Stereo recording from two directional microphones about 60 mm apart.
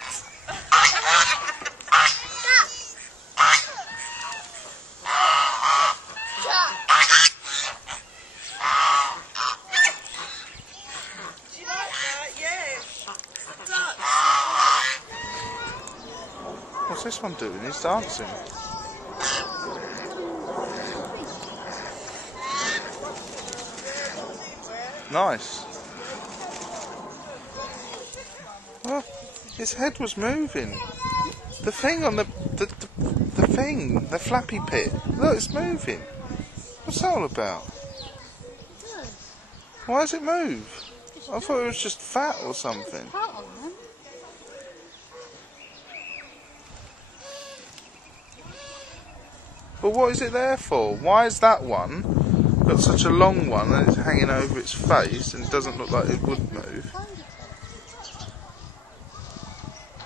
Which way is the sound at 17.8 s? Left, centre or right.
Centre.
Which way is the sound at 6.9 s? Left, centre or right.
Centre.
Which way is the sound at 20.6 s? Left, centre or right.
Left.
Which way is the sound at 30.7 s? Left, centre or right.
Left.